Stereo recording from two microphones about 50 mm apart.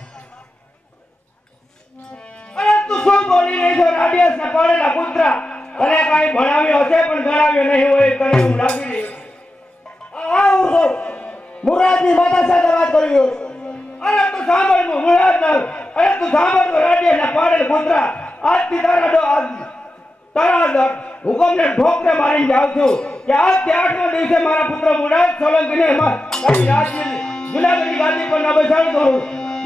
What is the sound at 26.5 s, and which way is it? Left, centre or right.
A man's voice, left.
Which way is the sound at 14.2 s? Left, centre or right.
Centre.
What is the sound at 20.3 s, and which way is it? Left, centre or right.
A man's voice, centre.